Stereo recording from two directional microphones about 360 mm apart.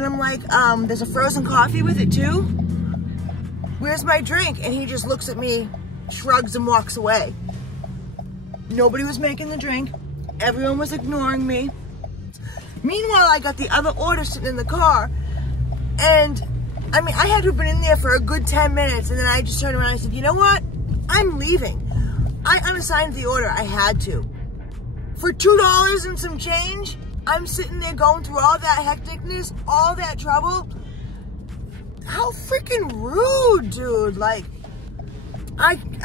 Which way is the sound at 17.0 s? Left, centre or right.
Centre.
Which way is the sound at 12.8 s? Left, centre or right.
Centre.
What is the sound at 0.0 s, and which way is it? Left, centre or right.
Speech, centre.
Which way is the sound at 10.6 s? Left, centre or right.
Centre.